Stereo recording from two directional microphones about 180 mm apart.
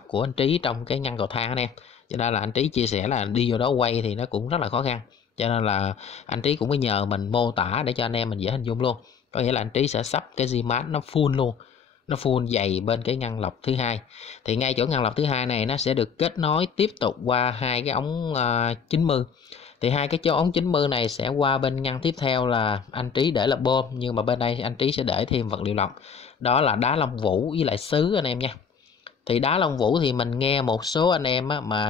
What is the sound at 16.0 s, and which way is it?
Speech, 35° left (ahead or behind).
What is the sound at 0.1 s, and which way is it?
Speech, 30° left (ahead or behind).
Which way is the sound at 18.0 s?
25° left (ahead or behind).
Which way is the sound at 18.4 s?
35° left (ahead or behind).